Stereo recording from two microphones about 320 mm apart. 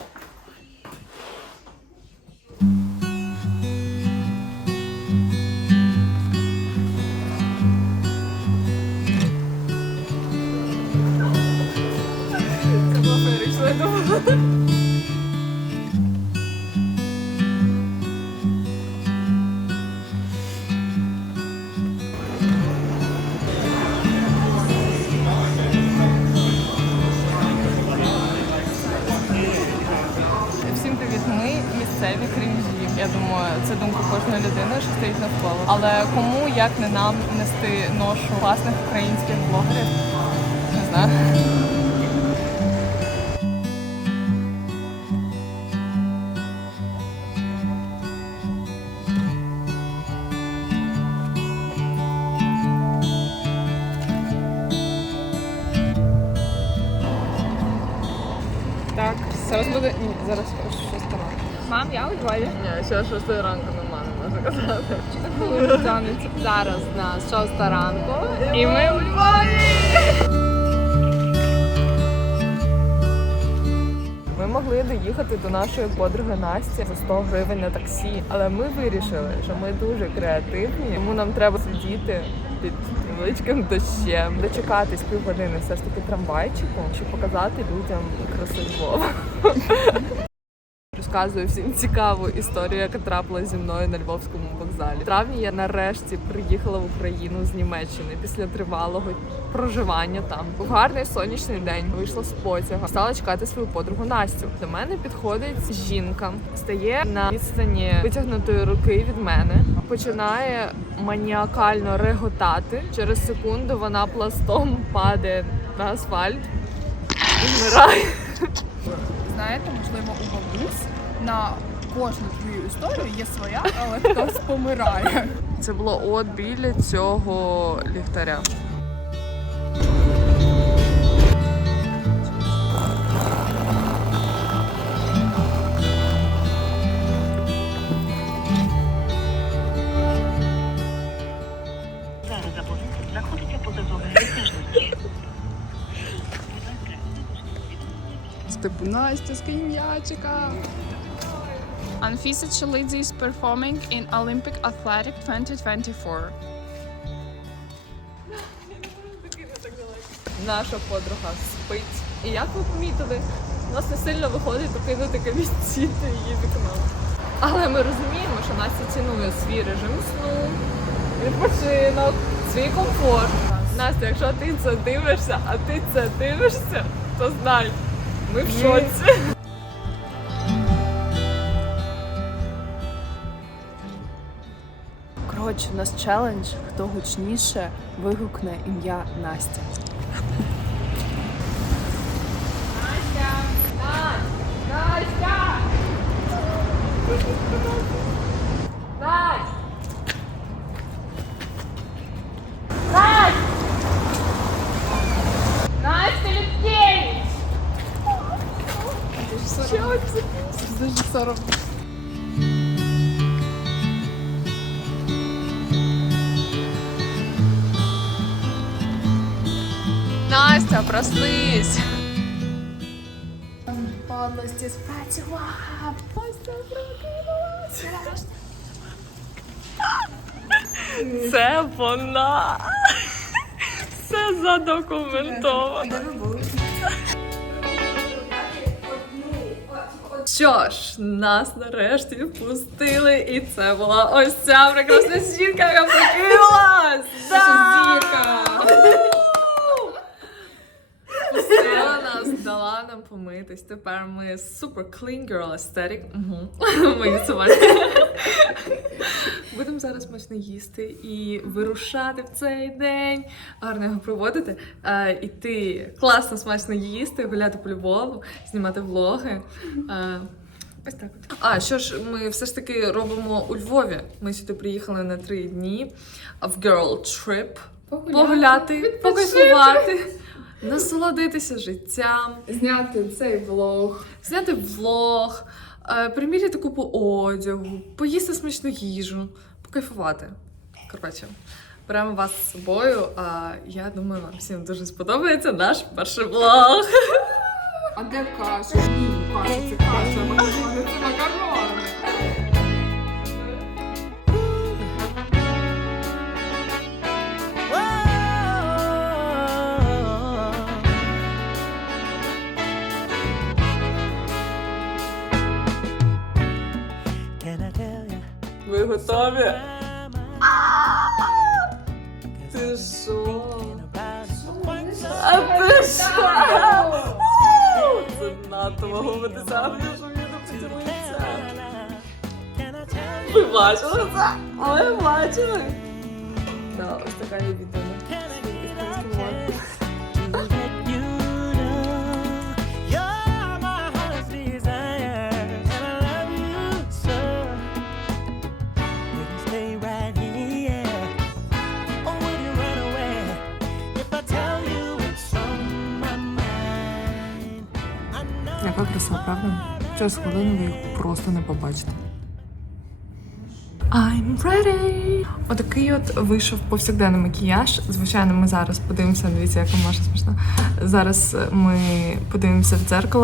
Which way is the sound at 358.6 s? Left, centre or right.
Centre.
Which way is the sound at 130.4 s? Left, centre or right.
Centre.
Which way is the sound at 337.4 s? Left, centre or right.
Centre.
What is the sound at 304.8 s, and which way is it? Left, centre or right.
Music, centre.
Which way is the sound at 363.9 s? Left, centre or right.
Centre.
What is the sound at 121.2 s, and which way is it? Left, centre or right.
Speech, centre.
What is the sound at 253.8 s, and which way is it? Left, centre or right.
Speech, centre.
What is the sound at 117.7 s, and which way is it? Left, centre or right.
Speech, centre.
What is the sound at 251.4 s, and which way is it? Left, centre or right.
Chuckle, centre.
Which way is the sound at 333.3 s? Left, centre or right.
Centre.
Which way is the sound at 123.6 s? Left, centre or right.
Centre.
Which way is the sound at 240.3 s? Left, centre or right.
Centre.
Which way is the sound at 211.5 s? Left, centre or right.
Centre.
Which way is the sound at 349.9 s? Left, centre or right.
Centre.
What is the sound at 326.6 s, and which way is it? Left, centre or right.
Music, centre.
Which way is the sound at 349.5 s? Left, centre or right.
Centre.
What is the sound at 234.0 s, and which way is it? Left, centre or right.
Speech, centre.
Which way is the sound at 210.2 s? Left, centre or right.
Left.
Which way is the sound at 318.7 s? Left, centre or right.
Centre.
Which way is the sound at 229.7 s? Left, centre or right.
Centre.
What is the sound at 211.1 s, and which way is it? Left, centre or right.
Speech, centre.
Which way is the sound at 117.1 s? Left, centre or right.
Centre.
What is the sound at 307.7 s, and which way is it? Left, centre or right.
Music, centre.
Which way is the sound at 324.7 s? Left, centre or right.
Centre.